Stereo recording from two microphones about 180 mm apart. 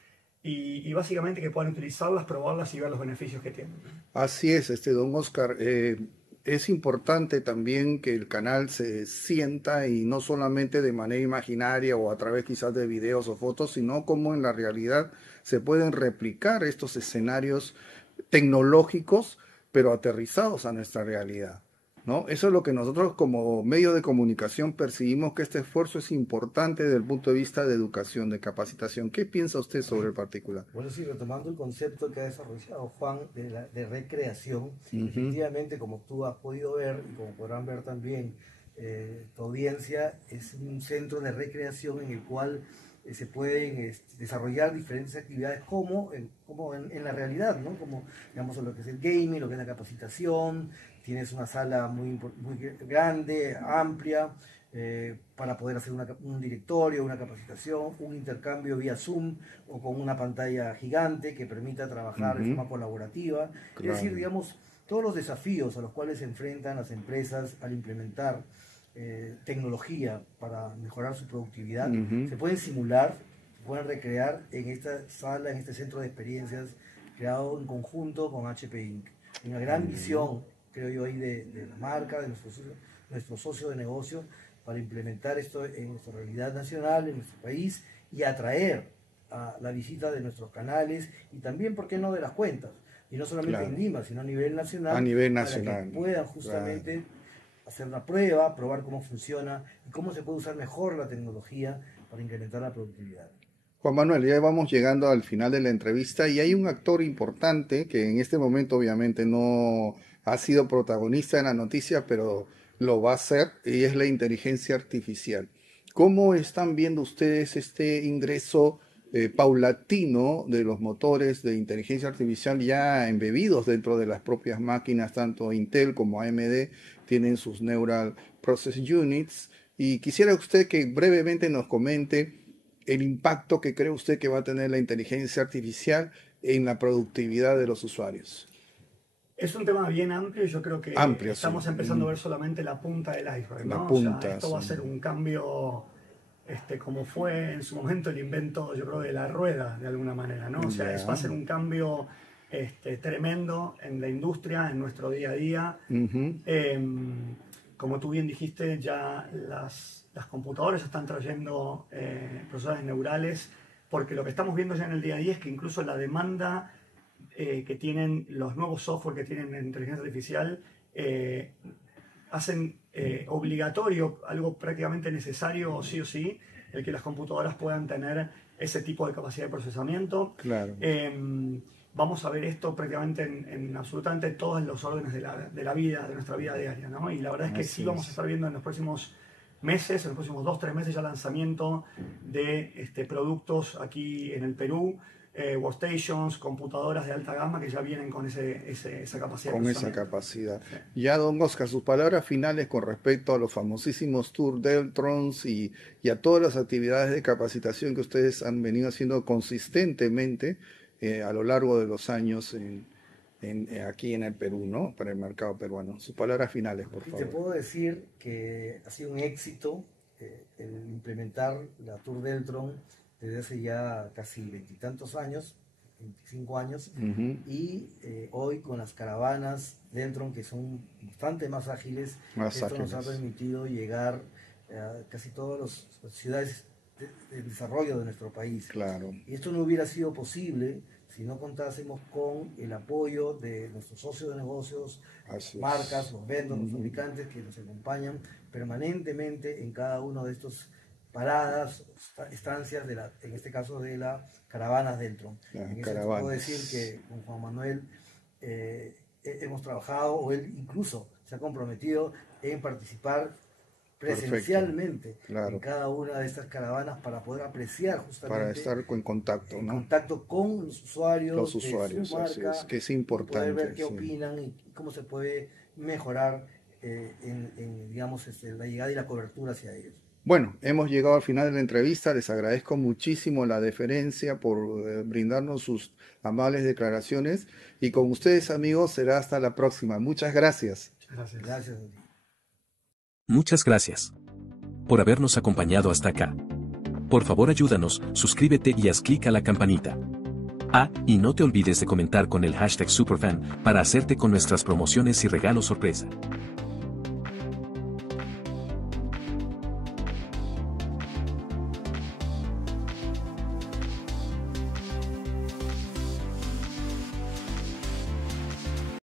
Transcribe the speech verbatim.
Y, y básicamente que puedan utilizarlas, probarlas y ver los beneficios que tienen. Así es, este don Oscar. Eh, es importante también que el canal se sienta y no solamente de manera imaginaria o a través quizás de videos o fotos, sino como en la realidad se pueden replicar estos escenarios tecnológicos, pero aterrizados a nuestra realidad, ¿no? Eso es lo que nosotros como medio de comunicación percibimos, que este esfuerzo es importante desde el punto de vista de educación, de capacitación. ¿Qué piensa usted sobre el particular? Bueno, sí, retomando el concepto que ha desarrollado Juan de, la, de recreación, sí, uh-huh. efectivamente, como tú has podido ver y como podrán ver también eh, tu audiencia, es un centro de recreación en el cual eh, se pueden eh, desarrollar diferentes actividades como, en, como en, en la realidad, ¿no? Como, digamos, lo que es el gaming, lo que es la capacitación. Tienes una sala muy, muy grande, amplia, eh, para poder hacer una, un directorio, una capacitación, un intercambio vía Zoom o con una pantalla gigante que permita trabajar uh-huh. de forma colaborativa. Claro. Es decir, digamos, todos los desafíos a los cuales se enfrentan las empresas al implementar eh, tecnología para mejorar su productividad, uh-huh. se pueden simular, se pueden recrear en esta sala, en este centro de experiencias creado en conjunto con H P Incorporated. Una gran uh-huh. visión, creo yo, ahí de, de la marca, de nuestro, nuestro socio de negocio, para implementar esto en nuestra realidad nacional, en nuestro país, y atraer a la visita de nuestros canales, y también, ¿por qué no?, de las cuentas, y no solamente claro. en Lima, sino a nivel nacional, a nivel nacional, para que puedan justamente claro. hacer una prueba, probar cómo funciona, y cómo se puede usar mejor la tecnología para incrementar la productividad. Juan Manuel, ya vamos llegando al final de la entrevista, y hay un actor importante que en este momento obviamente no ha sido protagonista en la noticia, pero lo va a ser, y es la inteligencia artificial. ¿Cómo están viendo ustedes este ingreso eh, paulatino de los motores de inteligencia artificial ya embebidos dentro de las propias máquinas? Tanto Intel como A M D tienen sus Neural Process Units, y quisiera usted que brevemente nos comente el impacto que cree usted que va a tener la inteligencia artificial en la productividad de los usuarios. Es un tema bien amplio y yo creo que amplio, estamos sí. empezando a ver solamente la punta del iceberg, ¿no? La punta, o sea, esto sí. va a ser un cambio, este, como fue en su momento el invento, yo creo, de la rueda, de alguna manera, ¿no? O sea, yeah. es, va a ser un cambio este, tremendo en la industria, en nuestro día a día. Uh-huh. eh, como tú bien dijiste, ya las, las computadoras están trayendo eh, procesadores neurales, porque lo que estamos viendo ya en el día a día es que incluso la demanda Eh, que tienen los nuevos software que tienen en inteligencia artificial eh, hacen eh, obligatorio, algo prácticamente necesario sí o sí, el que las computadoras puedan tener ese tipo de capacidad de procesamiento. Claro. Eh, vamos a ver esto prácticamente en, en absolutamente todos los órdenes de la, de la vida, de nuestra vida diaria, ¿no? Y la verdad es que Así sí es. vamos a estar viendo en los próximos meses, en los próximos dos, tres meses ya lanzamiento de este, productos aquí en el Perú, eh, workstations, computadoras de alta gama que ya vienen con ese, ese, esa capacidad. Con esa capacidad. Sí. Ya, don Oscar, sus palabras finales con respecto a los famosísimos Tour Deltrons y, y a todas las actividades de capacitación que ustedes han venido haciendo consistentemente eh, a lo largo de los años en, en, eh, aquí en el Perú, ¿no? Para el mercado peruano. Sus palabras finales, por favor. Te puedo decir que ha sido un éxito eh, el implementar la Tour Deltron desde hace ya casi veintitantos años, veinticinco años, uh-huh. y eh, hoy con las caravanas Deltron que son bastante más ágiles, más esto ágiles. nos ha permitido llegar a casi todas las ciudades de, de desarrollo de nuestro país. Claro. Y esto no hubiera sido posible si no contásemos con el apoyo de nuestros socios de negocios, Así marcas, es. los vendors, uh-huh. los fabricantes que nos acompañan permanentemente en cada uno de estos paradas, estancias, de la, en este caso de las caravanas Deltron. Las en caravanas. Puedo decir que con Juan Manuel eh, hemos trabajado, o él incluso se ha comprometido en participar presencialmente claro. en cada una de estas caravanas para poder apreciar justamente, para estar en contacto, en ¿no? contacto con los usuarios, los usuarios de su marca, es, que es importante, poder ver qué sí. opinan y cómo se puede mejorar eh, en, en digamos este, la llegada y la cobertura hacia ellos. Bueno, hemos llegado al final de la entrevista. Les agradezco muchísimo la deferencia por eh, brindarnos sus amables declaraciones. Y con ustedes, amigos, será hasta la próxima. Muchas gracias. Gracias. Gracias. Muchas gracias por habernos acompañado hasta acá. Por favor, ayúdanos, suscríbete y haz clic a la campanita. Ah, y no te olvides de comentar con el hashtag Superfan para hacerte con nuestras promociones y regalos sorpresa.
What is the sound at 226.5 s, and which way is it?
Speech, 15° left (ahead or behind).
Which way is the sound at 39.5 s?
15° left (ahead or behind).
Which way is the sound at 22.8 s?
10° left (ahead or behind).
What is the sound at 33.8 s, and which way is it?
Speech, 20° left (ahead or behind).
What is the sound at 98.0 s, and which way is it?
Speech, 15° left (ahead or behind).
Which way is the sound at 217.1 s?
15° left (ahead or behind).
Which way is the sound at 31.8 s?
20° left (ahead or behind).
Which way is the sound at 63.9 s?
15° left (ahead or behind).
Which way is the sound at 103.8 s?
5° right (ahead or behind).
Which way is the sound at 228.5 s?
20° left (ahead or behind).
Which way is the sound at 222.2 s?
20° left (ahead or behind).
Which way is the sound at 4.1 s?
Centre (ahead or behind).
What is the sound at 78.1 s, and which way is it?
Speech, 15° left (ahead or behind).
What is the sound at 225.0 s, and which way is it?
Speech, 20° left (ahead or behind).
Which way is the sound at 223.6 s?
20° left (ahead or behind).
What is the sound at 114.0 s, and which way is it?
Speech, centre (ahead or behind).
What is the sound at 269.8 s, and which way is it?
Speech, 15° left (ahead or behind).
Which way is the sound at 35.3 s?
20° left (ahead or behind).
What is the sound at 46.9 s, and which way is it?
Speech, 15° left (ahead or behind).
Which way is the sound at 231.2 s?
15° left (ahead or behind).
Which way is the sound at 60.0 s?
15° left (ahead or behind).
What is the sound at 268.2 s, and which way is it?
Speech, centre (ahead or behind).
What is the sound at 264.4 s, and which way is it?
Speech, 15° left (ahead or behind).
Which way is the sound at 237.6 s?
25° left (ahead or behind).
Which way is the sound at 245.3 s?
Centre (ahead or behind).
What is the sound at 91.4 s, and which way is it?
Speech, 15° left (ahead or behind).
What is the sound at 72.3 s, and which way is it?
Speech, 15° left (ahead or behind).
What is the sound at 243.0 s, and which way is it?
Speech, 15° left (ahead or behind).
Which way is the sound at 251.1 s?
15° left (ahead or behind).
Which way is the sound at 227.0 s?
Centre (ahead or behind).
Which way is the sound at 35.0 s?
5° left (ahead or behind).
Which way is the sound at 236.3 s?
5° left (ahead or behind).